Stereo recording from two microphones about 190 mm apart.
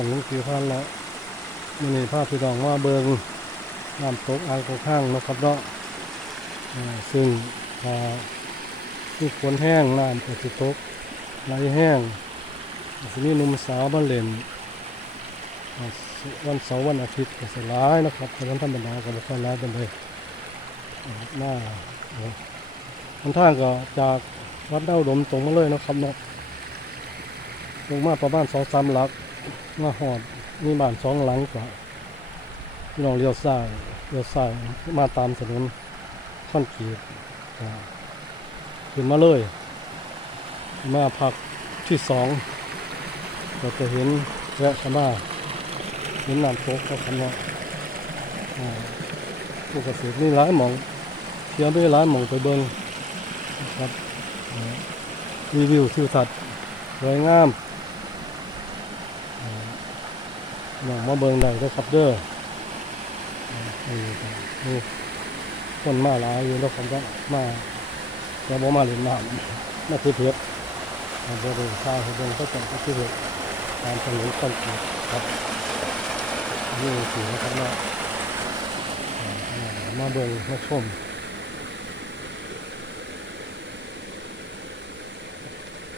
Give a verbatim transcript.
ลุงผิวพรรณแล้วนี่ภาพพี่น้องว่าเบิงน้ำตกอ่างตกข้างนะครับเนาะซึ่งที่ฝนแห้งน้ำก็จะตกไหลแห้งทีนี้หนุ่มสาวมาเล่นวันเสาร์วันอาทิตย์ก็สลายนะครับแต่วันธรรมดาก็ไม่ค่อยร้ายเป็นเลยหน้ามันทางก็จากวัดดาวดมตรงมาเลยนะครับเนาะลงมาประมาณสองสามหลักมาหอดมีบ้านสองหลังกว่าพี่น้องเลี้ยวซ้ายเลี้ยวซ้ายมาตามถนนคอนกรีตขึ้นมาเลยมาพักที่สองเราจะเห็นแวะเข้ามาเห็นน้ำตกก็คำว่าผู้เกษตรนี่หลายหม่องเที่ยวไปหลายหม่องไปเบิ้งครับรีวิวทิวทัศน์สวยงามหม่องมาเบิ้งได้ก็ขับเด้อนี่คนมาหลายอยู่แล้วผมก็มาแต่บ่มาเล่นน้ำมาคือเพียบเดินทางเดินก็จะก็คือตามถนนคอนกรีตครับนี่ถือนะครับว่ามาเบิ่งมาชม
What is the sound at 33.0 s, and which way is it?
Speech, 30° left (ahead or behind).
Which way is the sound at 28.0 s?
30° left (ahead or behind).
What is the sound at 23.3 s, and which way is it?
Speech, 30° left (ahead or behind).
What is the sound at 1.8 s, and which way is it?
Speech, 15° left (ahead or behind).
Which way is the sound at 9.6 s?
25° left (ahead or behind).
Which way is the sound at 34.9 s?
30° left (ahead or behind).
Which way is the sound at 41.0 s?
30° left (ahead or behind).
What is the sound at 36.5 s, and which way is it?
Speech, 25° left (ahead or behind).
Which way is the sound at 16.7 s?
25° left (ahead or behind).